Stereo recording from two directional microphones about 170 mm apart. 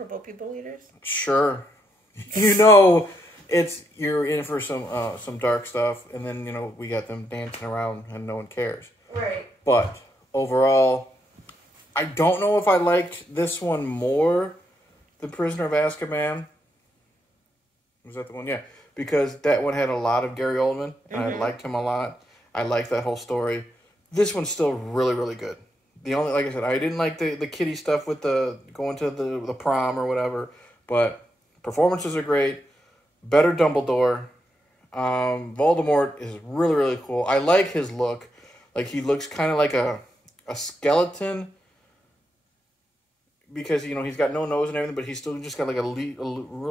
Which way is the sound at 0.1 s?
50° right (ahead or behind).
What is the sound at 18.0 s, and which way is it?
Speech, 10° left (ahead or behind).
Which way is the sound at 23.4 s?
10° left (ahead or behind).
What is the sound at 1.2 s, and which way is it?
Speech, 5° left (ahead or behind).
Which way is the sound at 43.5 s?
Centre (ahead or behind).